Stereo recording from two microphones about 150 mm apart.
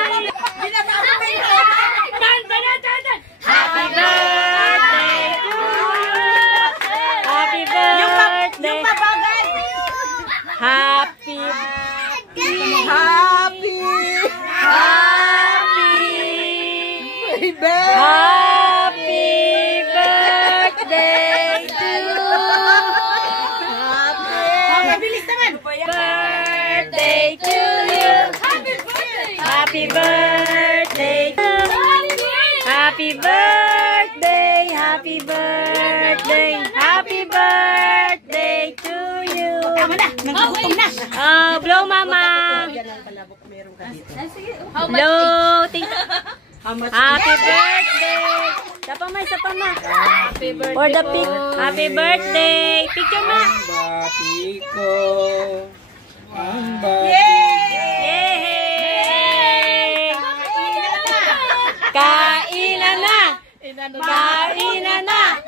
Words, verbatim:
Happy Happy Happy Happy birthday to birthday to you. Happy birthday to Happy birthday, happy birthday, happy birthday to you. Oh, blow mama. Blow. Happy birthday. Sapa ma, sapa ma. Happy birthday. For the pic. Happy birthday. Picture ma. Yay! Kainan na. Kainan na.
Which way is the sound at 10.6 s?
10° right (ahead or behind).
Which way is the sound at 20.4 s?
20° left (ahead or behind).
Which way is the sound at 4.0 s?
5° right (ahead or behind).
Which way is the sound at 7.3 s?
5° right (ahead or behind).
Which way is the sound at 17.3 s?
30° left (ahead or behind).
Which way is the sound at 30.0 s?
10° right (ahead or behind).